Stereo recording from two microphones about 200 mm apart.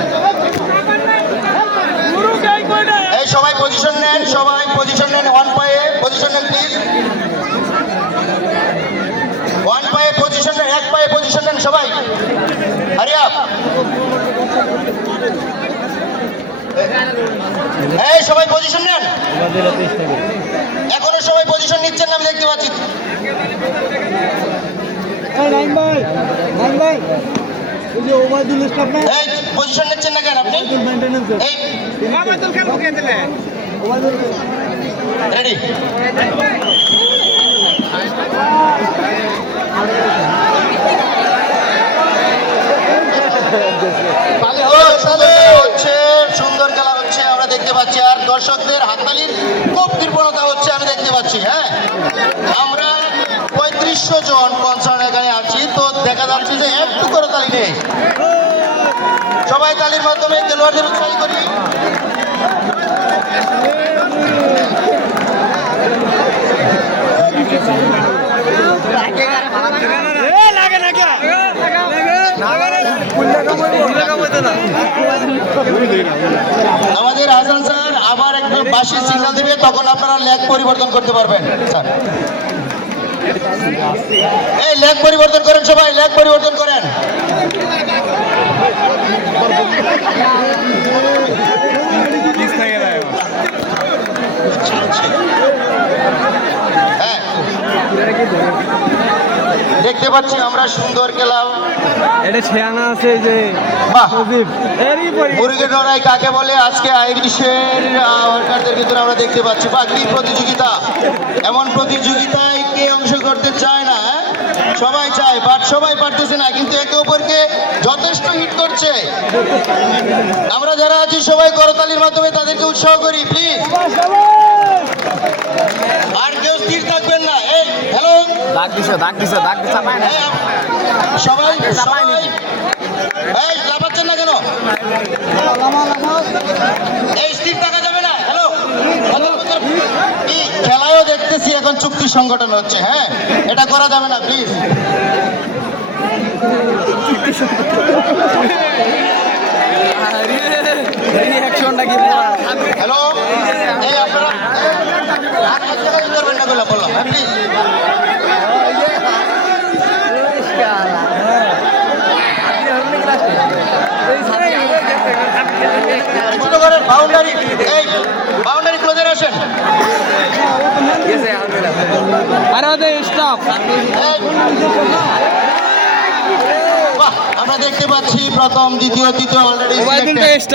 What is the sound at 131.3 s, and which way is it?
A man's voice, 30° left (ahead or behind).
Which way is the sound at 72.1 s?
50° right (ahead or behind).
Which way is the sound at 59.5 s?
20° left (ahead or behind).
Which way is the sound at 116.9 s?
20° left (ahead or behind).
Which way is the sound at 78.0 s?
30° left (ahead or behind).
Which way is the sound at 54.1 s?
20° left (ahead or behind).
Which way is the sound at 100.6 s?
30° left (ahead or behind).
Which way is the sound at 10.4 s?
40° left (ahead or behind).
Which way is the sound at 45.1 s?
25° left (ahead or behind).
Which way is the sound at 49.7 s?
25° left (ahead or behind).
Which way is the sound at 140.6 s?
25° left (ahead or behind).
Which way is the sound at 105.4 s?
20° left (ahead or behind).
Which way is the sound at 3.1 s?
25° left (ahead or behind).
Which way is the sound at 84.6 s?
30° left (ahead or behind).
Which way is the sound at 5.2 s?
50° left (ahead or behind).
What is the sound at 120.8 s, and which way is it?
A man's voice, 25° left (ahead or behind).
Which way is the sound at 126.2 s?
30° left (ahead or behind).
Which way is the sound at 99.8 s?
25° left (ahead or behind).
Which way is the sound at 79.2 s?
30° left (ahead or behind).